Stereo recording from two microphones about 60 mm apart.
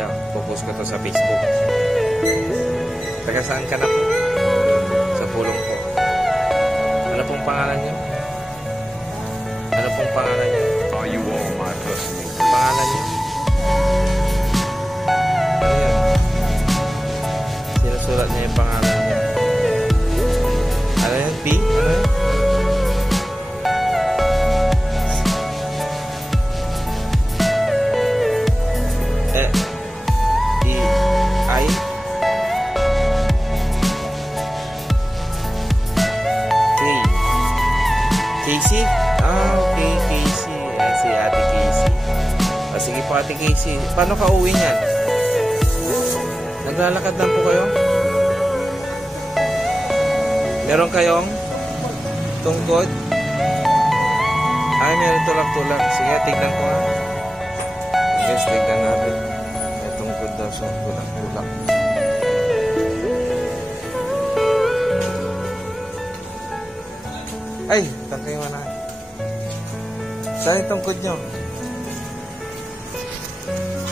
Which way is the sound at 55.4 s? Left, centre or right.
Centre.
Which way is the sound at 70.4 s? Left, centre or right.
Left.